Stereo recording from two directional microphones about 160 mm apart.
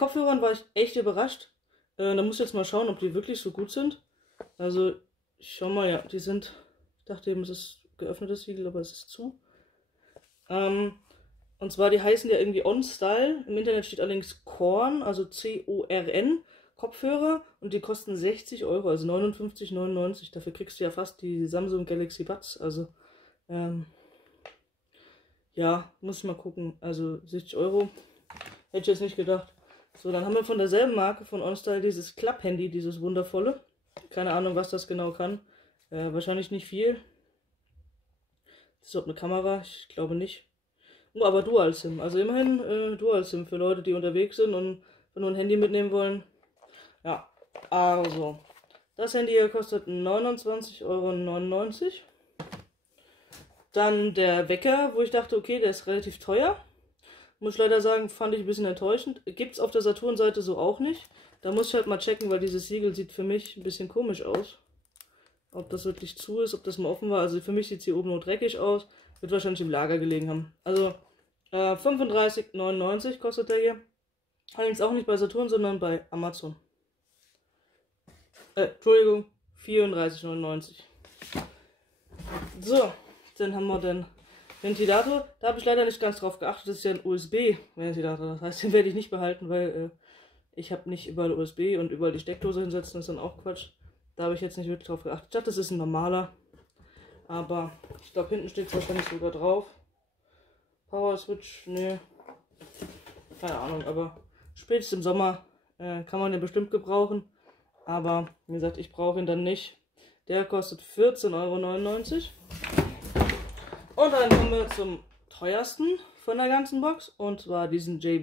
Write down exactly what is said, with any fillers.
Kopfhörern war ich echt überrascht. Äh, da muss ich jetzt mal schauen, ob die wirklich so gut sind. Also, ich schau mal, ja, die sind, ich dachte eben, es ist geöffnetes Siegel, aber es ist zu. Ähm, und zwar, die heißen ja irgendwie OnStyle. Im Internet steht allerdings Corn, also C O R N, Kopfhörer. Und die kosten sechzig Euro, also neunundfünfzig neunundneunzig. Dafür kriegst du ja fast die Samsung Galaxy Buds. Also, ähm, ja, muss ich mal gucken. Also, sechzig Euro. Hätte ich jetzt nicht gedacht. So, dann haben wir von derselben Marke, von OnStyle, dieses Klapp-Handy, dieses wundervolle. Keine Ahnung, was das genau kann. Äh, wahrscheinlich nicht viel. Das ist auch eine Kamera, ich glaube nicht. Oh, aber Dual-SIM. Also immerhin äh, Dual-SIM für Leute, die unterwegs sind und nur ein Handy mitnehmen wollen. Ja, also. Das Handy hier kostet neunundzwanzig Euro neunundneunzig. Dann der Wecker, wo ich dachte, okay, der ist relativ teuer. Muss ich leider sagen, fand ich ein bisschen enttäuschend. Gibt es auf der Saturn-Seite so auch nicht. Da muss ich halt mal checken, weil dieses Siegel sieht für mich ein bisschen komisch aus. Ob das wirklich zu ist, ob das mal offen war. Also für mich sieht es hier oben nur dreckig aus. Wird wahrscheinlich im Lager gelegen haben. Also äh, fünfunddreißig neunundneunzig kostet der hier. Allerdings auch nicht bei Saturn, sondern bei Amazon. Äh, Entschuldigung, vierunddreißig neunundneunzig. So, dann haben wir den Ventilator. Da habe ich leider nicht ganz drauf geachtet. Das ist ja ein U S B-Ventilator. Das heißt, den werde ich nicht behalten, weil äh, ich habe nicht überall U S B und überall die Steckdose hinsetzen. Das ist dann auch Quatsch. Da habe ich jetzt nicht wirklich drauf geachtet. Ich dachte, das ist ein normaler. Aber ich glaube, hinten steht es wahrscheinlich sogar drauf. Power Switch, nee. Keine Ahnung, aber spätestens im Sommer äh, kann man den bestimmt gebrauchen. Aber wie gesagt, ich brauche ihn dann nicht. Der kostet vierzehn Euro neunundneunzig. Und dann kommen wir zum teuersten von der ganzen Box. Und zwar diesen J B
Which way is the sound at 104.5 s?
30° left (ahead or behind).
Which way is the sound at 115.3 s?
30° left (ahead or behind).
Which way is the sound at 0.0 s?
30° left (ahead or behind).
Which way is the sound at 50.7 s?
30° left (ahead or behind).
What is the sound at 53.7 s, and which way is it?
Speech, 30° left (ahead or behind).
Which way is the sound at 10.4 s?
35° left (ahead or behind).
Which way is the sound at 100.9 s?
45° left (ahead or behind).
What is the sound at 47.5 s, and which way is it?
Speech, 35° left (ahead or behind).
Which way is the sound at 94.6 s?
35° left (ahead or behind).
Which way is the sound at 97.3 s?
35° left (ahead or behind).